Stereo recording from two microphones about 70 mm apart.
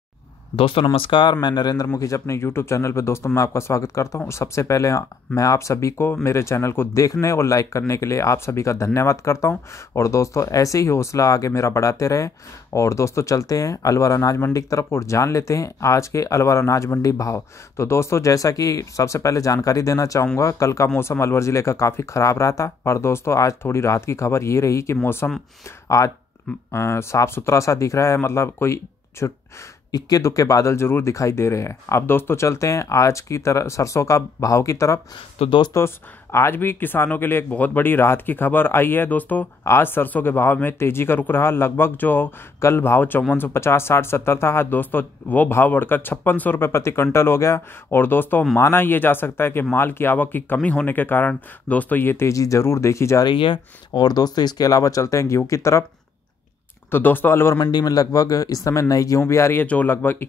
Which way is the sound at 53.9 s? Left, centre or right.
Left.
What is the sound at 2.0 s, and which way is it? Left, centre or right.
Speech, left.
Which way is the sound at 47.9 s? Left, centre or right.
Left.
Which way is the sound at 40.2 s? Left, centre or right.
Left.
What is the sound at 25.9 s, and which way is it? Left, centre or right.
Speech, left.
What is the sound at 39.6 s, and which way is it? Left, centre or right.
Speech, left.